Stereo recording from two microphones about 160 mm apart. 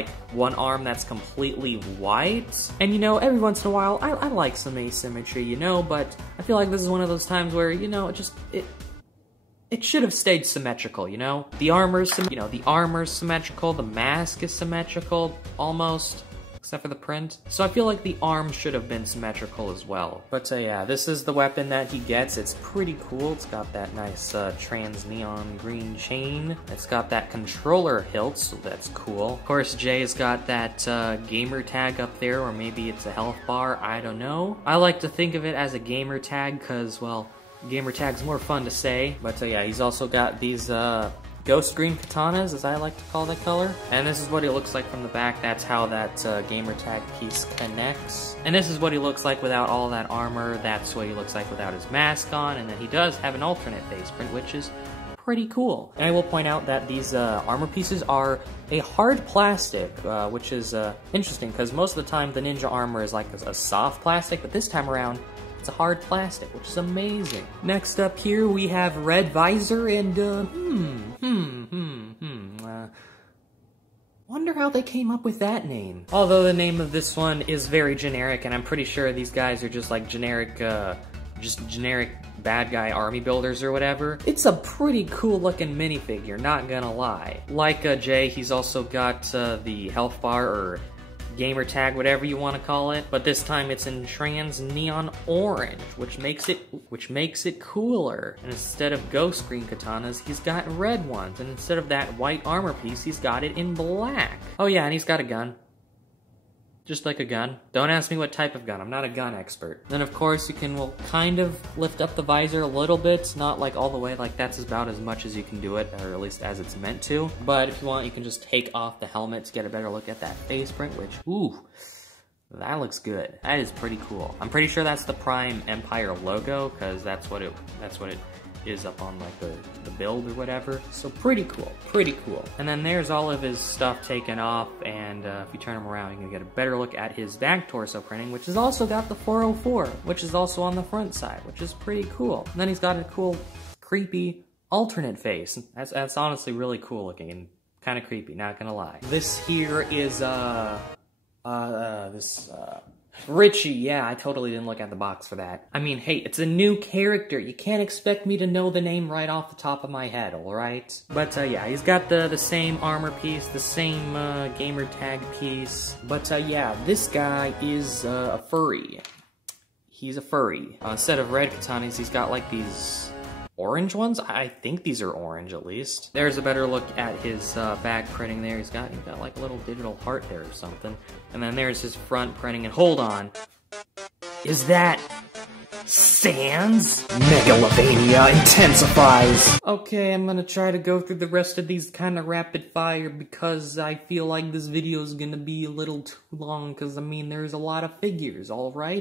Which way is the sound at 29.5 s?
5° right (ahead or behind).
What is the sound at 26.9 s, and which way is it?
Speech, 10° right (ahead or behind).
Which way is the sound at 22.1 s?
15° right (ahead or behind).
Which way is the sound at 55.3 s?
10° right (ahead or behind).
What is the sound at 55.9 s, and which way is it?
Speech, 20° right (ahead or behind).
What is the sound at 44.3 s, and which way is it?
Speech, 10° right (ahead or behind).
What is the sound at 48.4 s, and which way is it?
Speech, 5° right (ahead or behind).